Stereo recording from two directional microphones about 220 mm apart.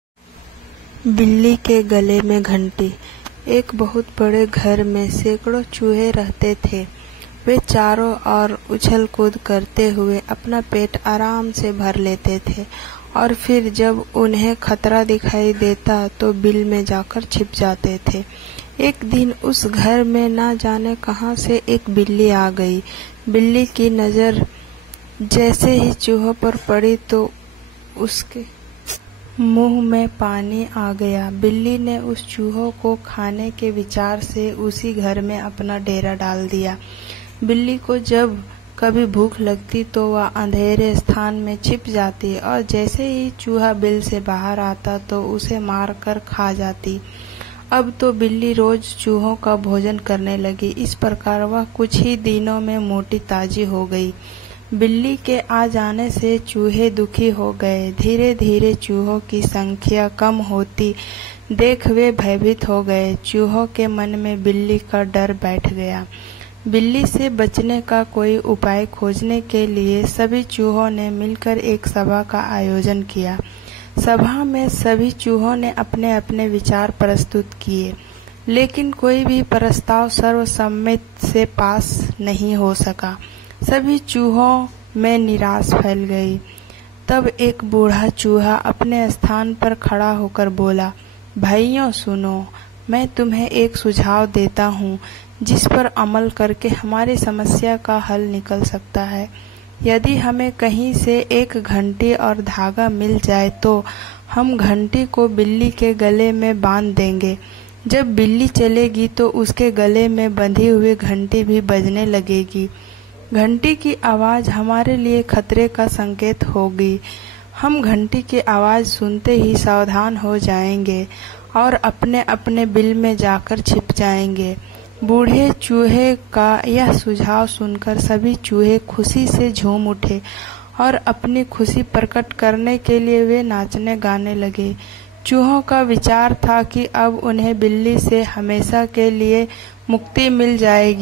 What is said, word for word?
बिल्ली के गले में घंटी। एक बहुत बड़े घर में सैकड़ों चूहे रहते थे। वे चारों ओर उछल कूद करते हुए अपना पेट आराम से भर लेते थे और फिर जब उन्हें खतरा दिखाई देता तो बिल में जाकर छिप जाते थे। एक दिन उस घर में ना जाने कहां से एक बिल्ली आ गई। बिल्ली की नज़र जैसे ही चूहों पर पड़ी तो उसके मुंह में पानी आ गया। बिल्ली ने उस चूहों को खाने के विचार से उसी घर में अपना डेरा डाल दिया। बिल्ली को जब कभी भूख लगती तो वह अंधेरे स्थान में छिप जाती और जैसे ही चूहा बिल से बाहर आता तो उसे मारकर खा जाती। अब तो बिल्ली रोज चूहों का भोजन करने लगी। इस प्रकार वह कुछ ही दिनों में मोटी ताजी हो गई। बिल्ली के आ जाने से चूहे दुखी हो गए। धीरे धीरे चूहों की संख्या कम होती देख वे भयभीत हो गए। चूहों के मन में बिल्ली का डर बैठ गया। बिल्ली से बचने का कोई उपाय खोजने के लिए सभी चूहों ने मिलकर एक सभा का आयोजन किया। सभा में सभी चूहों ने अपने अपने विचार प्रस्तुत किए, लेकिन कोई भी प्रस्ताव सर्वसम्मति से पास नहीं हो सका। सभी चूहों में निराश फैल गई। तब एक बूढ़ा चूहा अपने स्थान पर खड़ा होकर बोला, भाइयों सुनो, मैं तुम्हें एक सुझाव देता हूँ जिस पर अमल करके हमारी समस्या का हल निकल सकता है। यदि हमें कहीं से एक घंटी और धागा मिल जाए तो हम घंटी को बिल्ली के गले में बांध देंगे। जब बिल्ली चलेगी तो उसके गले में बंधी हुई घंटी भी बजने लगेगी। घंटी की आवाज़ हमारे लिए खतरे का संकेत होगी। हम घंटी की आवाज़ सुनते ही सावधान हो जाएंगे और अपने अपने बिल में जाकर छिप जाएंगे। बूढ़े चूहे का यह सुझाव सुनकर सभी चूहे खुशी से झूम उठे और अपनी खुशी प्रकट करने के लिए वे नाचने गाने लगे। चूहों का विचार था कि अब उन्हें बिल्ली से हमेशा के लिए मुक्ति मिल जाएगी।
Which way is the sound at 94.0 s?
45° right (ahead or behind).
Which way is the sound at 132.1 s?
45° right (ahead or behind).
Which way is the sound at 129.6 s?
45° right (ahead or behind).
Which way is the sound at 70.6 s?
45° right (ahead or behind).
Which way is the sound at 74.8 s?
45° right (ahead or behind).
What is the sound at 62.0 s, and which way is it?
Speech, 45° right (ahead or behind).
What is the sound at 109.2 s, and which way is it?
A woman's voice, 50° right (ahead or behind).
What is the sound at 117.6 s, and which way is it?
A woman's voice, 45° right (ahead or behind).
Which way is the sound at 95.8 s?
45° right (ahead or behind).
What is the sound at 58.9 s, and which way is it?
Speech, 40° right (ahead or behind).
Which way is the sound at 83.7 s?
45° right (ahead or behind).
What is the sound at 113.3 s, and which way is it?
A woman's voice, 45° right (ahead or behind).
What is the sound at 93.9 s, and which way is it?
Speech, 45° right (ahead or behind).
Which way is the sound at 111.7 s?
45° right (ahead or behind).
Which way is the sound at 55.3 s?
45° right (ahead or behind).